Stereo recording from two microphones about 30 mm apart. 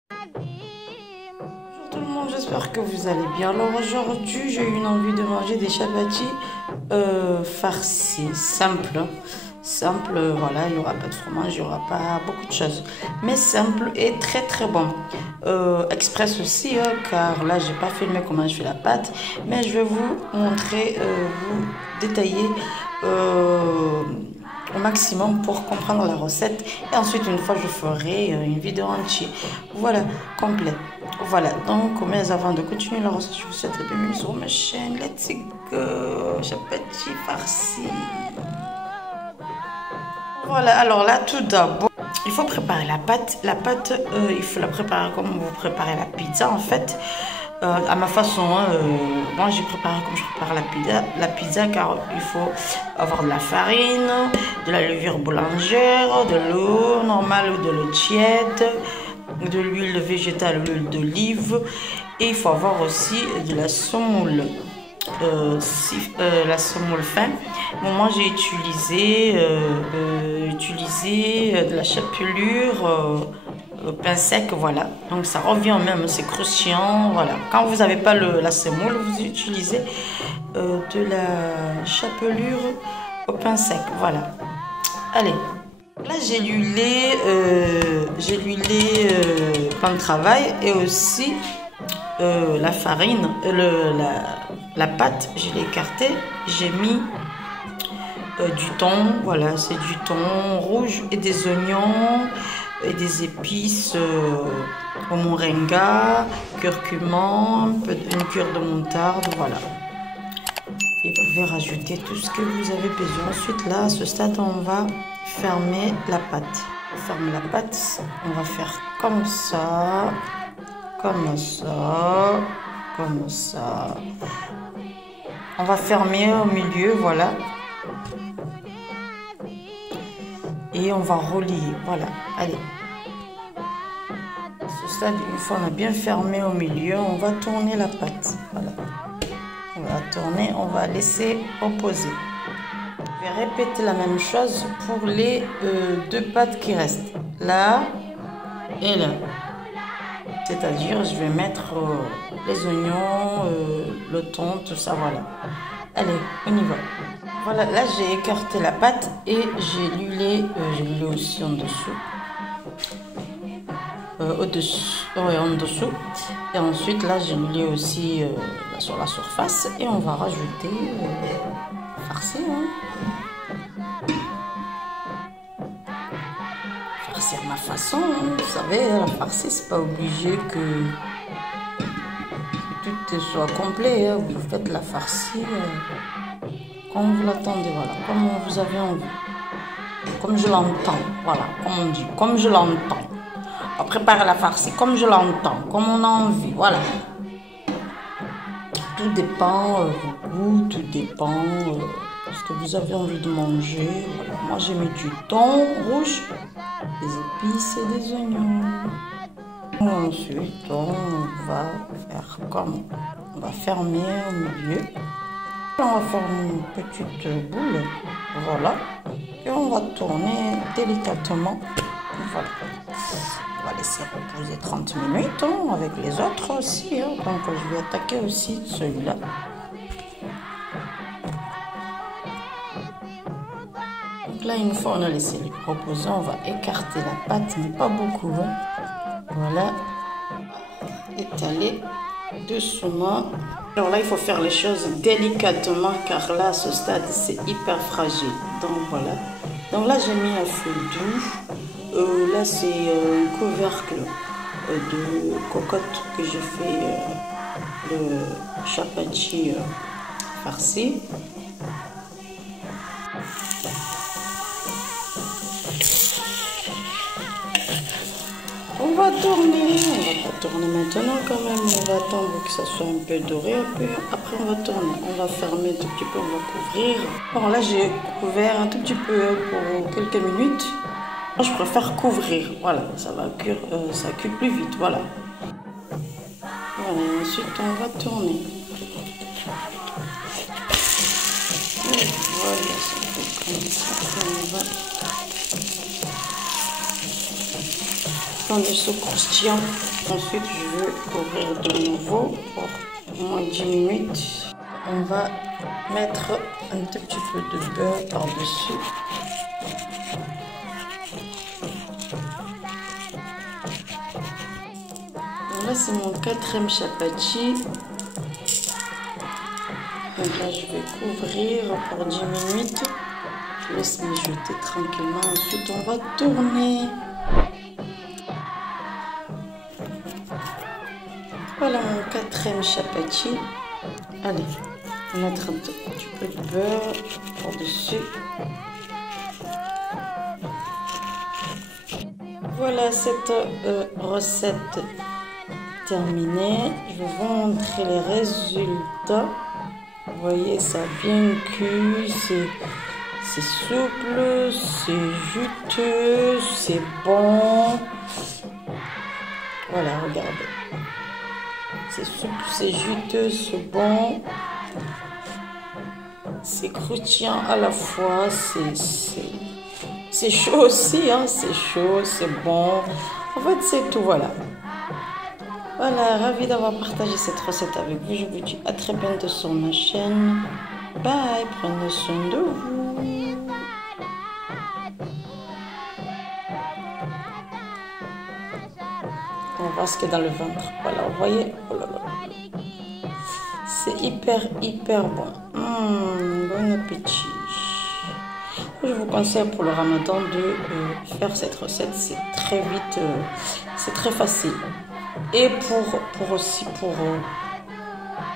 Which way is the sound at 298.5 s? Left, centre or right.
Right.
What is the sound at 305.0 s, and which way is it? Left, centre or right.
Speech, right.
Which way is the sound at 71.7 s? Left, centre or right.
Right.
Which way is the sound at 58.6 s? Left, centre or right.
Centre.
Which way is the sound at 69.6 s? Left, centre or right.
Centre.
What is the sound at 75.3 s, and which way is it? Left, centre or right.
Speech, centre.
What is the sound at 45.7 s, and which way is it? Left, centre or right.
Speech, centre.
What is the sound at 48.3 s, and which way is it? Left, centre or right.
A man's voice, centre.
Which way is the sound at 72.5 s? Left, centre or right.
Right.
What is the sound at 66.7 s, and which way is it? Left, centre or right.
A man's voice, centre.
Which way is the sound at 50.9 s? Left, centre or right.
Right.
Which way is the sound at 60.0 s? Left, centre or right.
Right.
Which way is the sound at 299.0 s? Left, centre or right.
Right.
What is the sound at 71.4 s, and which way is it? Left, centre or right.
Speech, centre.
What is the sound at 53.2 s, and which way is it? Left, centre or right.
Speech, centre.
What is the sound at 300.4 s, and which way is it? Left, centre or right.
Speech, centre.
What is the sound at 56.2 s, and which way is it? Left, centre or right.
A man's voice, centre.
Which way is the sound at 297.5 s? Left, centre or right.
Centre.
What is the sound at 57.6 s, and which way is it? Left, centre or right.
A man's voice, centre.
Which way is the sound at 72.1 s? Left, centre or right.
Centre.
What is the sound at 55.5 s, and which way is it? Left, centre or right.
A woman's voice, right.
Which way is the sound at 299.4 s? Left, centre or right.
Centre.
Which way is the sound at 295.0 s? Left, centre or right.
Centre.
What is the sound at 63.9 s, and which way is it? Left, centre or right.
A man's voice, centre.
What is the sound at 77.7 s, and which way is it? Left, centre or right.
A woman's voice, right.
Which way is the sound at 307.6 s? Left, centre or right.
Centre.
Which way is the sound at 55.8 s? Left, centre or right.
Right.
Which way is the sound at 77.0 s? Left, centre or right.
Centre.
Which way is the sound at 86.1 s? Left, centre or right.
Centre.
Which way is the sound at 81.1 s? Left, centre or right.
Right.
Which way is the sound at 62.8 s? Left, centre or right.
Right.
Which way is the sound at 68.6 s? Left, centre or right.
Right.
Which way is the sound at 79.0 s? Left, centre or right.
Right.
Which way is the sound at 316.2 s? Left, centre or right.
Centre.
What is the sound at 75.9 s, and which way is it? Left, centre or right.
A woman's voice, right.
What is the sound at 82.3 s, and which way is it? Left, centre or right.
Music, centre.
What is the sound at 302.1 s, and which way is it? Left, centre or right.
Speech, centre.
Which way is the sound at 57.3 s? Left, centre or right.
Right.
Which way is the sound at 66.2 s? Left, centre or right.
Centre.